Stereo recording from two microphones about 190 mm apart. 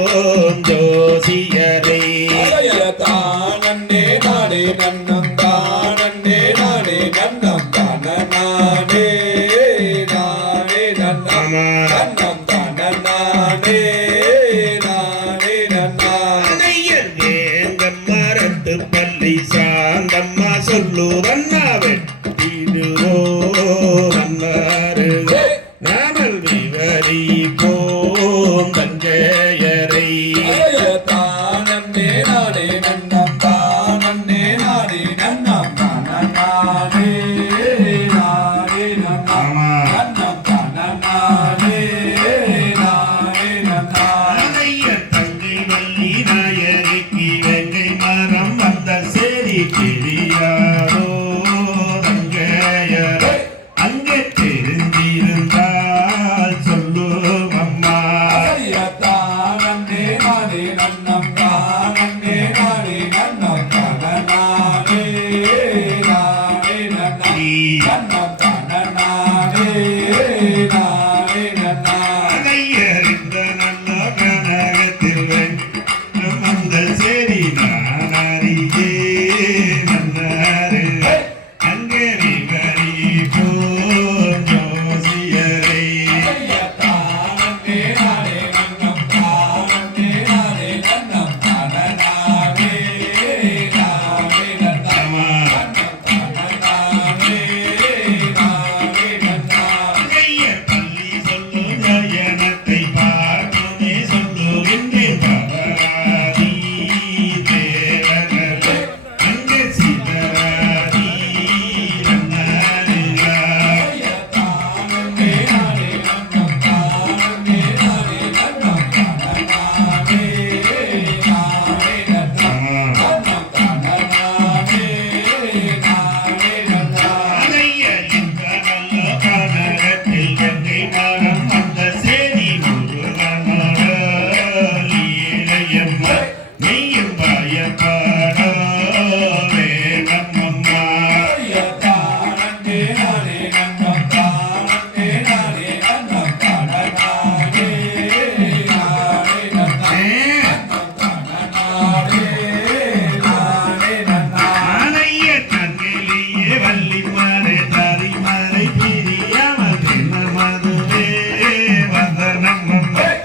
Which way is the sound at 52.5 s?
50° right (ahead or behind).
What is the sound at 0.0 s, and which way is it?
Music, 30° right (ahead or behind).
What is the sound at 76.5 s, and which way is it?
Music, 45° right (ahead or behind).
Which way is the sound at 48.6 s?
50° right (ahead or behind).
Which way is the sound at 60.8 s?
40° right (ahead or behind).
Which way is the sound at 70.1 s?
40° right (ahead or behind).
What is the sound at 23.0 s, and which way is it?
Music, 35° right (ahead or behind).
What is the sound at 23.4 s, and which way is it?
Music, 35° right (ahead or behind).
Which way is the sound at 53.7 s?
50° right (ahead or behind).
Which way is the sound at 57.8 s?
50° right (ahead or behind).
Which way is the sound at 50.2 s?
50° right (ahead or behind).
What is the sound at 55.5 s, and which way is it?
Music, 50° right (ahead or behind).